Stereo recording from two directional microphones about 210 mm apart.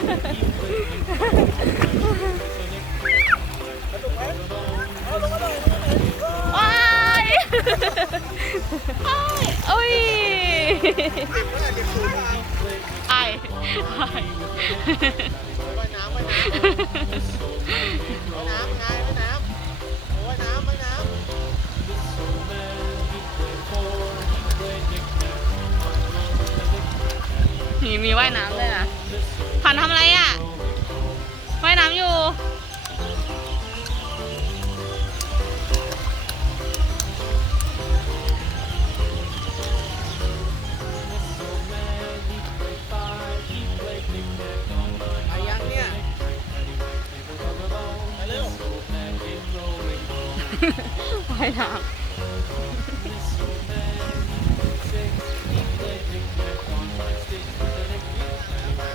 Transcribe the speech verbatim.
โอ้ยไอ้ไอ้ว่ายน้ำว่ายน้ำว่ายน้ำไงว่ายน้ำว่ายน้ำว่ายน้ำนี่มีว่ายน้ำเลยนะพันทำอะไรอ่ะว่ายน้ำอยู่ว่ายน้ำ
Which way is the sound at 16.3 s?
Centre (ahead or behind).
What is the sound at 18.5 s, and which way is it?
Music, 20° left (ahead or behind).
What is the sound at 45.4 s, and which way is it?
Music, 30° left (ahead or behind).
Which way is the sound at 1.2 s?
10° left (ahead or behind).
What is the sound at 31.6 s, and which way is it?
Music, centre (ahead or behind).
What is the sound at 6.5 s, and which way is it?
Bleat, centre (ahead or behind).